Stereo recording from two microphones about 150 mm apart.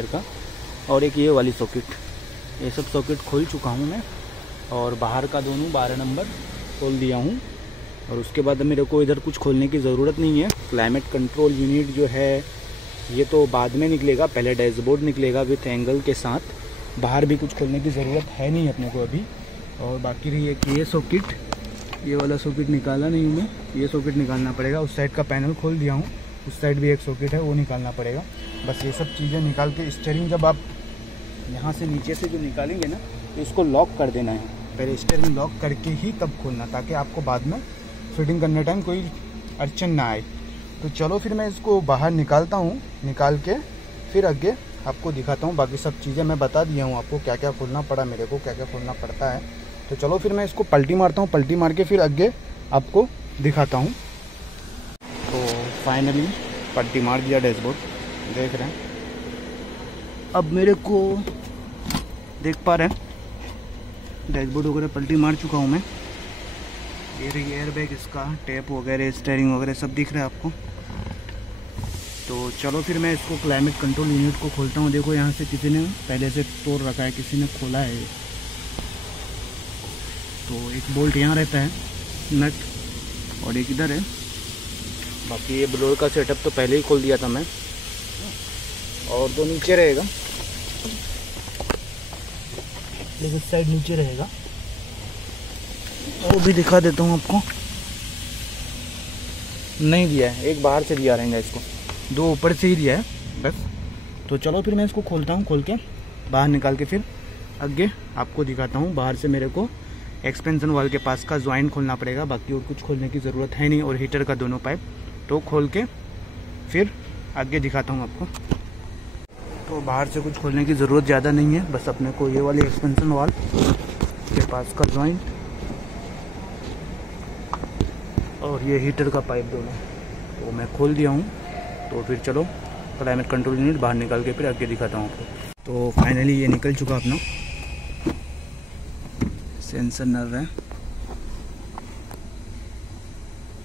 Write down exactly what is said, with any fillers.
का, और एक ये वाली सॉकेट, ये सब सॉकेट खोल चुका हूँ मैं, और बाहर का दोनों बारह नंबर खोल दिया हूँ। और उसके बाद मेरे को इधर कुछ खोलने की ज़रूरत नहीं है। क्लाइमेट कंट्रोल यूनिट जो है ये तो बाद में निकलेगा, पहले डैशबोर्ड निकलेगा विथ एंगल के साथ। बाहर भी कुछ खोलने की ज़रूरत है नहीं अपने को अभी। और बाकी रही है कि ये सॉकेट, ये वाला सॉकेट निकाला नहीं हूँ मैं, ये सॉकेट निकालना पड़ेगा। उस साइड का पैनल खोल दिया हूँ, उस साइड भी एक सॉकेट है वो निकालना पड़ेगा। बस ये सब चीज़ें निकाल के स्टीयरिंग जब आप यहाँ से नीचे से जो निकालेंगे ना तो इसको लॉक कर देना है। पहले स्टीयरिंग लॉक करके ही तब खोलना, ताकि आपको बाद में फिटिंग करने टाइम कोई अड़चन ना आए। तो चलो फिर मैं इसको बाहर निकालता हूँ, निकाल के फिर आगे आपको दिखाता हूँ। बाकी सब चीज़ें मैं बता दिया हूँ आपको, क्या क्या खोलना पड़ा मेरे को, क्या क्या खोलना पड़ता है। तो चलो फिर मैं इसको पलटी मारता हूँ, पलटी मार के फिर आगे आपको दिखाता हूँ। तो फाइनली पलटी मार दिया डैशबोर्ड, देख रहे हैं। अब मेरे को देख पा रहे हैं डैशबोर्ड वगैरह पलटी मार चुका हूँ मैं। ये रही एयर बैग, इसका टेप वगैरह, स्टीयरिंग वगैरह सब दिख रहा है आपको। तो चलो फिर मैं इसको क्लाइमेट कंट्रोल यूनिट को खोलता हूँ। देखो यहाँ से किसी ने पहले से तोड़ रखा है, किसी ने खोला है। तो एक बोल्ट यहाँ रहता है नट, और एक इधर है। बाकी ये ब्लोअर का सेटअप तो पहले ही खोल दिया था मैं, और दो नीचे रहेगा, इस साइड नीचे रहेगा, वो भी दिखा देता हूँ आपको। नहीं दिया है, एक बाहर से दिया रहेगा इसको, दो ऊपर से ही दिया है बस। तो चलो फिर मैं इसको खोलता हूँ, खोल के बाहर निकाल के फिर आगे आपको दिखाता हूँ। बाहर से मेरे को एक्सपेंशन वाल के पास का ज्वाइंट खोलना पड़ेगा, बाकी और कुछ खोलने की ज़रूरत है नहीं। और हीटर का दोनों पाइप तो खोल के फिर आगे दिखाता हूँ आपको। तो बाहर से कुछ खोलने की ज़रूरत ज़्यादा नहीं है, बस अपने को ये वाली एक्सपेंशन वाल के पास का ज्वाइंट और ये हीटर का पाइप दोनों तो मैं खोल दिया हूँ। तो फिर चलो क्लाइमेट कंट्रोल यूनिट बाहर निकाल के फिर आगे दिखाता हूँ आपको। तो फाइनली ये निकल चुका अपना सेंसर नल है।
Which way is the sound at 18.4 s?
50° left (ahead or behind).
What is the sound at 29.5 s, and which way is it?
Speech, 15° left (ahead or behind).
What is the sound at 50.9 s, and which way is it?
Speech, 15° right (ahead or behind).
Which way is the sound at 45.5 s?
15° left (ahead or behind).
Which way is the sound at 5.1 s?
40° left (ahead or behind).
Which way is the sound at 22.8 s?
30° left (ahead or behind).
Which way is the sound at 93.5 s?
45° left (ahead or behind).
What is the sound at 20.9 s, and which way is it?
Speech, 25° left (ahead or behind).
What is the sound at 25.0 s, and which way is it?
Speech, 5° left (ahead or behind).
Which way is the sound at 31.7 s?
30° left (ahead or behind).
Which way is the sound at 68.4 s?
5° right (ahead or behind).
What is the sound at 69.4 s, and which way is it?
Speech, 15° left (ahead or behind).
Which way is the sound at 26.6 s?
25° left (ahead or behind).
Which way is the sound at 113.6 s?
20° left (ahead or behind).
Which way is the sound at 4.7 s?
20° left (ahead or behind).